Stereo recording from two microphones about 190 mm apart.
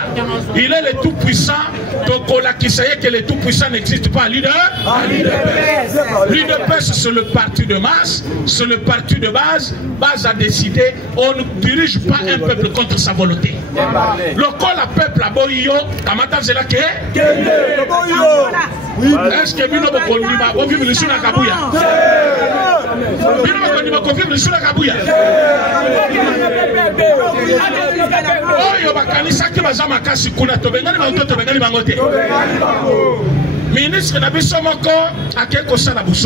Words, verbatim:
Il est le tout-puissant. Que le tout-puissant n'existe pas. L'U D P S, c'est le parti de masse, c'est le parti de base. Base a décidé, on ne dirige pas un peuple contre sa volonté. Le col à peuple à Boyo, Kamata Zela Ke est-ce que Bino Bokondima, on vit sur la Kabouya? Bino Bokondima, on vit sur la Kabouya? Oh, yo bakanisa ki bazama kasi kuna tobengani bango tobengani bango te. Ministre na biso moko akeko sala buso.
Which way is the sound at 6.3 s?
50° right (ahead or behind).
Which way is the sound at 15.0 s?
50° right (ahead or behind).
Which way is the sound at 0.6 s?
50° right (ahead or behind).